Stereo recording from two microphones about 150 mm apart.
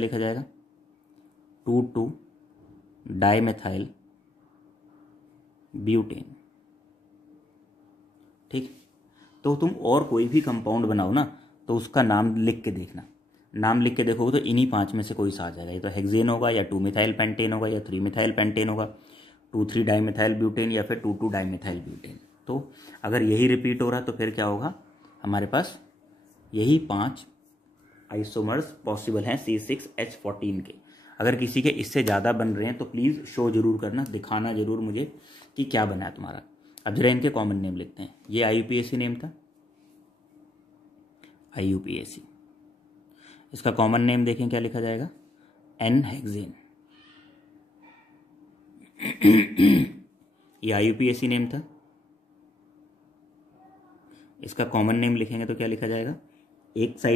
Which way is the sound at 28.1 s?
20° left (ahead or behind).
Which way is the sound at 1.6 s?
40° left (ahead or behind).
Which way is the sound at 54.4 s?
50° left (ahead or behind).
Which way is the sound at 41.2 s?
40° left (ahead or behind).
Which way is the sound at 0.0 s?
35° left (ahead or behind).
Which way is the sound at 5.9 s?
45° left (ahead or behind).